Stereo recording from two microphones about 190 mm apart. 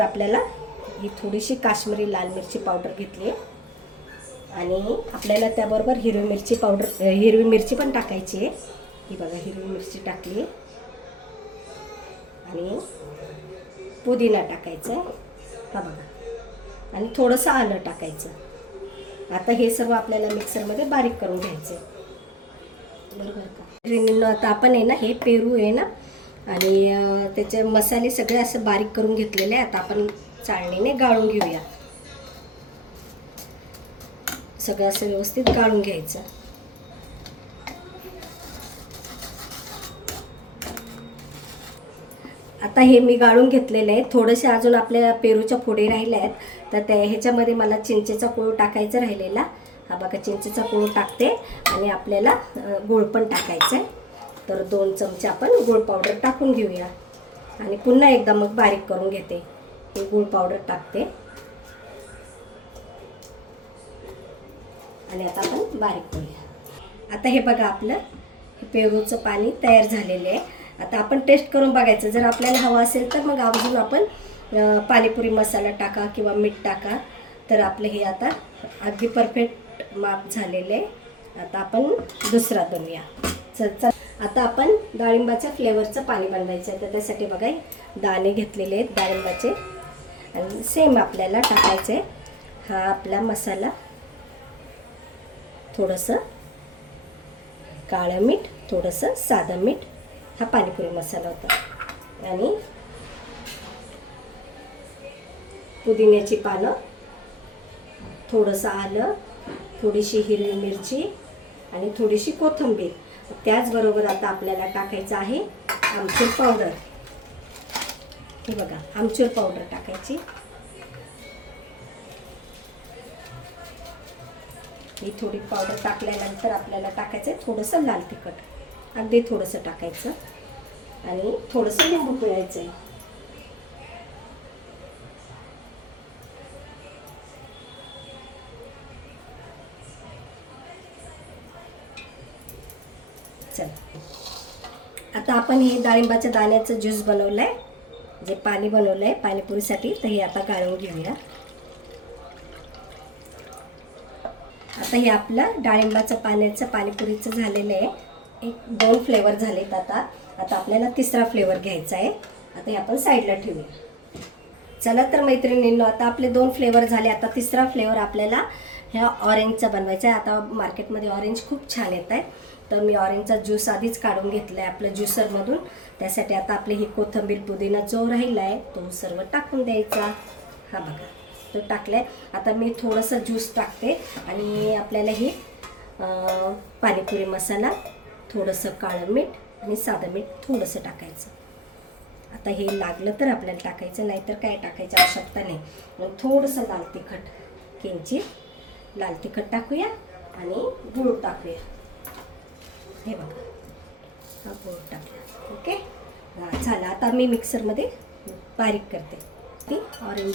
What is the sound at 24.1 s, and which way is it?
Speech, 60° right (ahead or behind).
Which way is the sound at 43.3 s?
50° right (ahead or behind).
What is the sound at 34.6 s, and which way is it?
Speech, 50° right (ahead or behind).